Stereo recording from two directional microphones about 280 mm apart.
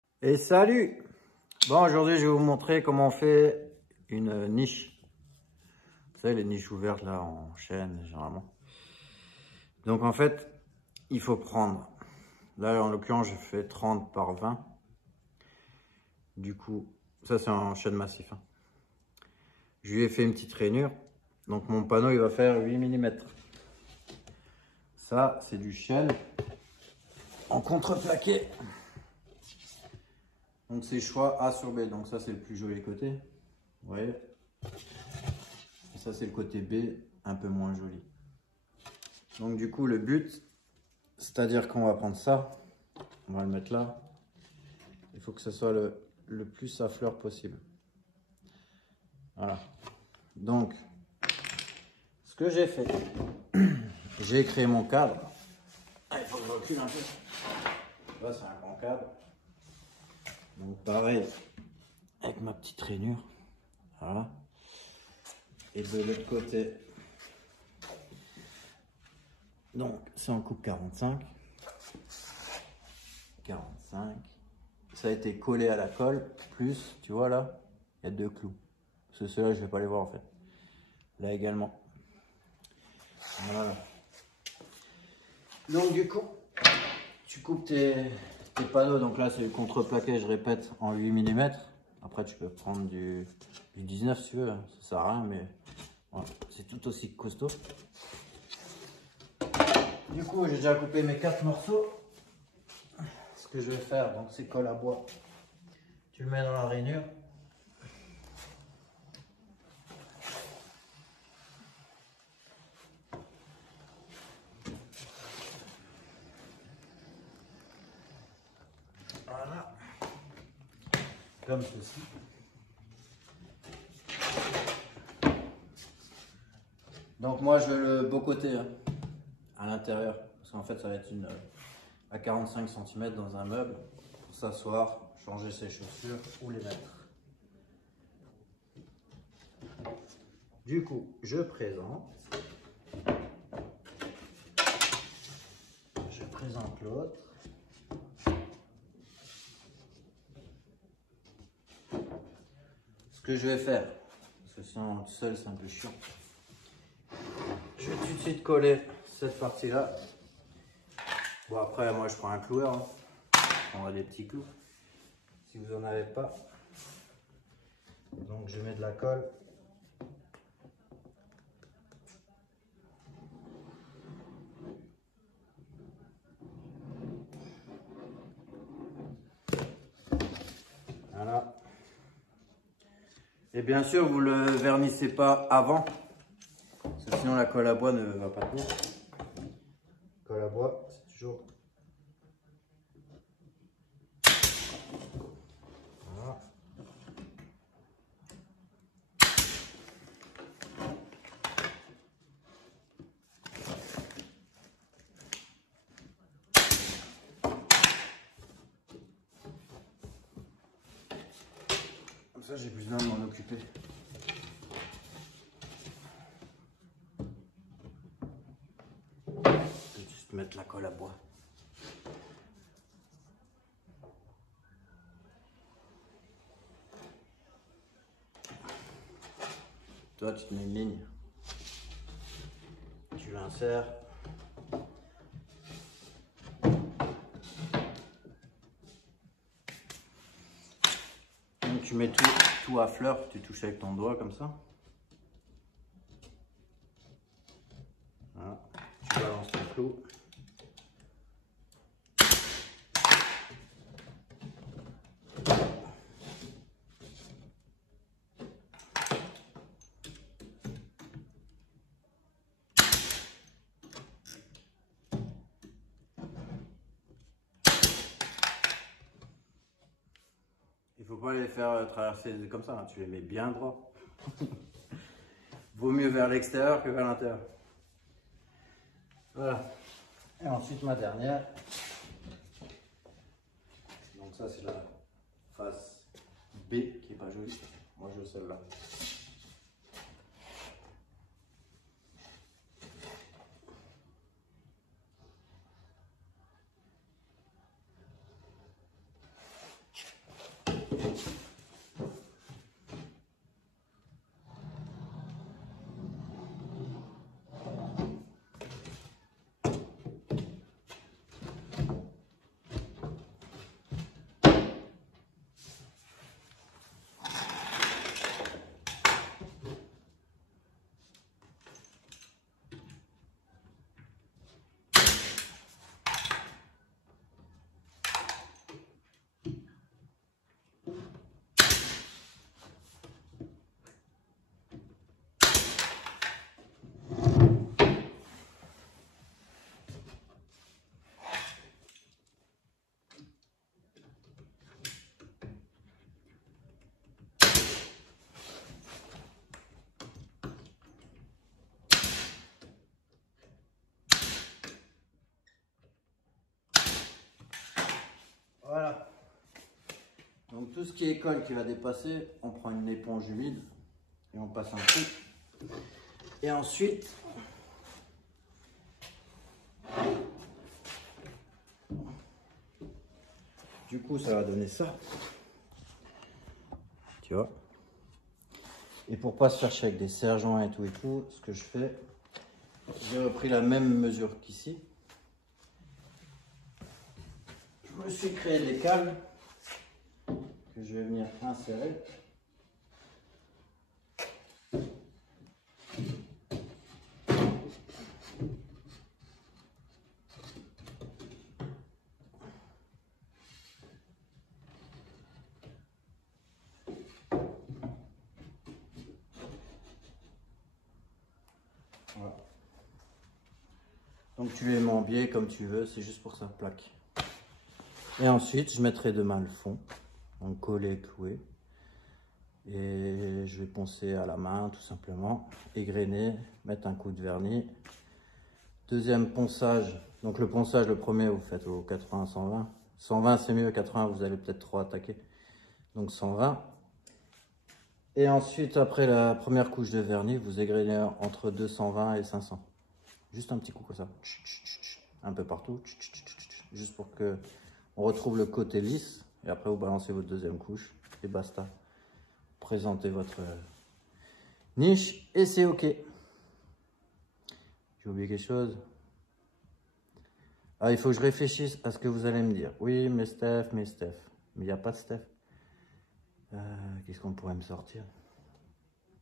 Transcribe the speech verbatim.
Et salut! Bon, aujourd'hui, je vais vous montrer comment on fait une niche. Vous savez, les niches ouvertes, là, en chaîne, généralement. Donc, en fait, il faut prendre... Là, en l'occurrence, je fais trente par vingt. Du coup, ça, c'est en chaîne massif. Hein. Je lui ai fait une petite rainure. Donc, mon panneau, il va faire huit millimètres. Ça, c'est du chêne en contreplaqué. Donc c'est choix A sur B, donc ça c'est le plus joli côté, vous voyez. Et ça c'est le côté B, un peu moins joli. Donc du coup le but, c'est-à-dire qu'on va prendre ça, on va le mettre là. Il faut que ce soit le, le plus à fleur possible. Voilà. Donc, ce que j'ai fait, j'ai créé mon cadre. Ah, il faut que je recule un peu. Là c'est un grand cadre. Donc pareil, avec ma petite rainure, voilà. Et de l'autre côté, donc c'est en coupe quarante-cinq. quarante-cinq. Ça a été collé à la colle, plus, tu vois là, il y a deux clous. Parce que ceux-là, je ne vais pas les voir en fait. Là également. Voilà. Donc du coup, tu coupes tes... tes panneaux, donc là c'est le contreplaqué, je répète, en huit millimètres. Après tu peux prendre du, du dix-neuf si tu veux, ça sert à rien, mais voilà, c'est tout aussi costaud. Du coup j'ai déjà coupé mes quatre morceaux. Ce que je vais faire, donc c'est colle à bois. Tu le mets dans la rainure. Voilà, comme ceci. Donc moi je le bocoter hein, à l'intérieur, parce qu'en fait ça va être une à quarante-cinq centimètres dans un meuble pour s'asseoir, changer ses chaussures ou les mettre. Du coup je présente, je présente l'autre. Ce que je vais faire, parce que sinon tout seul c'est un peu chiant, je vais tout de suite coller cette partie là. Bon après moi je prends un cloueur, hein. On a des petits clous si vous en avez pas. Donc je mets de la colle. Voilà. Et bien sûr, vous le vernissez pas avant, parce que sinon la colle à bois ne va pas tenir. Colle à bois, c'est toujours... Voilà. Comme ça, j'ai plus besoin de m'en occuper. Je vais juste mettre la colle à bois. Toi, tu te mets une ligne. Tu l'insères. Donc tu mets tout, tout à fleur, tu touches avec ton doigt comme ça. Voilà. Tu balances ton clou. Il ne faut pas les faire traverser comme ça, hein. Tu les mets bien droit. Vaut mieux vers l'extérieur que vers l'intérieur. Voilà. Et ensuite ma dernière. Donc ça c'est la face B qui est pas jolie. Moi je veux celle-là. Voilà. Donc tout ce qui est colle qui va dépasser, on prend une éponge humide et on passe un coup. Et ensuite, du coup ça va donner ça. Tu vois. Et pour pas se faire chier avec des serre-joints et tout et tout, ce que je fais, j'ai repris la même mesure qu'ici. Je me suis créé des câbles que je vais venir insérer. Voilà. Donc tu les mets en biais comme tu veux, c'est juste pour que ça plaque. Et ensuite, je mettrai demain le fond, donc collé, cloué. Et je vais poncer à la main, tout simplement, égrener, mettre un coup de vernis. Deuxième ponçage, donc le ponçage, le premier, vous faites au quatre-vingts à cent vingt. cent vingt, c'est mieux, quatre-vingts, vous allez peut-être trop attaquer. Donc cent vingt. Et ensuite, après la première couche de vernis, vous égrenez entre deux cent vingt et cinq cents. Juste un petit coup comme ça. Un peu partout. Juste pour que on retrouve le côté lisse. Et après, vous balancez votre deuxième couche. Et basta. Présentez votre niche. Et c'est OK. J'ai oublié quelque chose. Ah, il faut que je réfléchisse à ce que vous allez me dire. Oui, mais Steph, mais Steph. Mais il n'y a pas de Steph. Euh, Qu'est-ce qu'on pourrait me sortir?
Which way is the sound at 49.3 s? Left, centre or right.
Centre.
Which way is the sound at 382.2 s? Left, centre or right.
Centre.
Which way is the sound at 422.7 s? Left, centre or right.
Centre.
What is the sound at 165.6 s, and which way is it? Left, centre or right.
Speech, centre.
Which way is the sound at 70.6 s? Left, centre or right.
Right.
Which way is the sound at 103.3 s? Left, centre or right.
Centre.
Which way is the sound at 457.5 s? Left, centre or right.
Centre.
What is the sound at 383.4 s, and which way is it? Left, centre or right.
Speech, centre.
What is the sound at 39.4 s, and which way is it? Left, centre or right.
Speech, centre.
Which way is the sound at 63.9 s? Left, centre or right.
Right.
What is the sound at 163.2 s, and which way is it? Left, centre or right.
Cap gun, centre.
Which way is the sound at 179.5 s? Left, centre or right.
Centre.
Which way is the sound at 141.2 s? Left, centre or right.
Centre.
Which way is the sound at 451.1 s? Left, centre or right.
Centre.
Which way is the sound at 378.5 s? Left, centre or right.
Centre.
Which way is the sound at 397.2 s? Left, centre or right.
Centre.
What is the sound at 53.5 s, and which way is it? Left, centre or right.
A man's voice, centre.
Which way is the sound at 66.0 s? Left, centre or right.
Right.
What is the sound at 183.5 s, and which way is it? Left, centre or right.
Speech, centre.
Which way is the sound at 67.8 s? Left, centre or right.
Centre.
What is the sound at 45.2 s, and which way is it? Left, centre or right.
Speech, centre.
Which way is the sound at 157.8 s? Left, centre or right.
Centre.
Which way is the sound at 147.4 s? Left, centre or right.
Centre.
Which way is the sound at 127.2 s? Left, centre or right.
Centre.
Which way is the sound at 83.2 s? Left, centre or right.
Centre.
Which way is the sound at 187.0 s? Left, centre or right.
Centre.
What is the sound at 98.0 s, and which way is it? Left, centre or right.
Rub, centre.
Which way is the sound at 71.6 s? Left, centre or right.
Centre.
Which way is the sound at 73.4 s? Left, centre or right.
Centre.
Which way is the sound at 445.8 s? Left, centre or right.
Centre.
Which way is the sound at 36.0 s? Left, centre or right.
Centre.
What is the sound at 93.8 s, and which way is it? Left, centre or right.
Speech, centre.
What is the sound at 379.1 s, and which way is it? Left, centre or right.
Speech, centre.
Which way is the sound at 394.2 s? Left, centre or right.
Centre.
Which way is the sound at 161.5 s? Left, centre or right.
Centre.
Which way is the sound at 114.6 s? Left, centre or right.
Centre.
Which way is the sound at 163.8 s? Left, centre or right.
Centre.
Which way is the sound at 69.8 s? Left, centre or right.
Right.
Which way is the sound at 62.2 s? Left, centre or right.
Centre.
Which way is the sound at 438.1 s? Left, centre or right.
Centre.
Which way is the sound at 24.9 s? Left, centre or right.
Centre.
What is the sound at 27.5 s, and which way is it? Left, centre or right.
Speech, centre.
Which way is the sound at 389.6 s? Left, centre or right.
Centre.